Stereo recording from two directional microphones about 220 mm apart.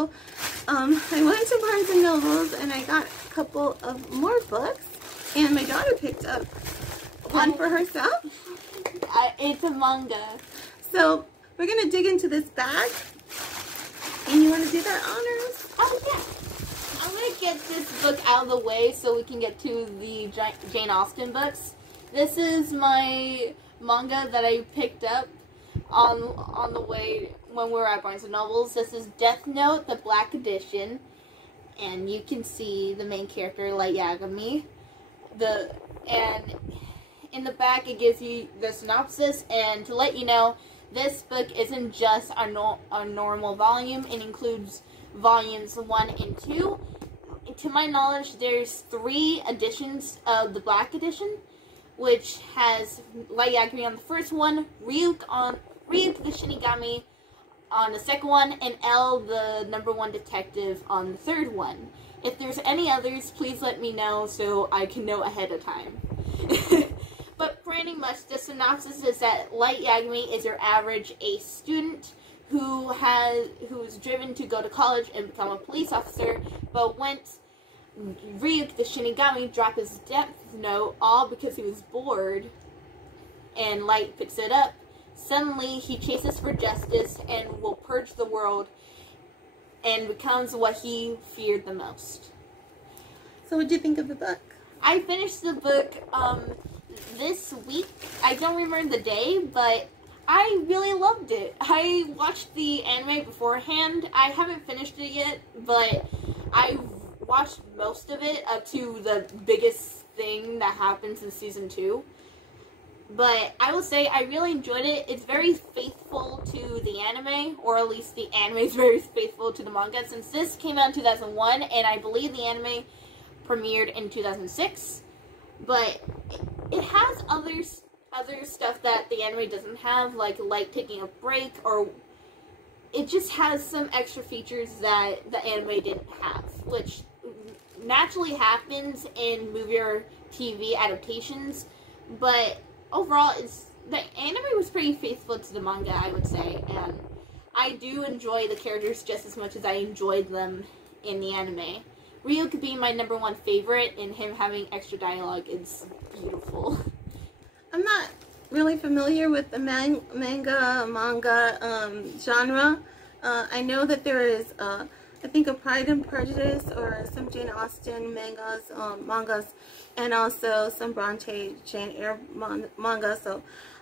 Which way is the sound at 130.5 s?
25° right (ahead or behind).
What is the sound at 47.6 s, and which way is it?
A woman's voice, 25° right (ahead or behind).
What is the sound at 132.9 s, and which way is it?
A woman's voice, 25° right (ahead or behind).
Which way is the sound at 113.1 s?
25° right (ahead or behind).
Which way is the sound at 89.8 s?
25° right (ahead or behind).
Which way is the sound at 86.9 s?
20° right (ahead or behind).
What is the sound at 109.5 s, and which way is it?
A woman's voice, 25° right (ahead or behind).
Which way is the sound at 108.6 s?
25° right (ahead or behind).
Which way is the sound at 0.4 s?
5° left (ahead or behind).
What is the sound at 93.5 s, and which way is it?
A woman's voice, centre (ahead or behind).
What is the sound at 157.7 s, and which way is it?
A woman's voice, 5° left (ahead or behind).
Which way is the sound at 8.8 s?
20° right (ahead or behind).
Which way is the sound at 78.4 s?
25° right (ahead or behind).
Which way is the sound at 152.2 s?
25° right (ahead or behind).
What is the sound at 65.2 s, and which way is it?
A woman's voice, 25° right (ahead or behind).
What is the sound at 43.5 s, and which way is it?
A woman's voice, 25° right (ahead or behind).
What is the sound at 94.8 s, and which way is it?
A woman's voice, 25° right (ahead or behind).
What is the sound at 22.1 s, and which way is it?
A woman's voice, 20° right (ahead or behind).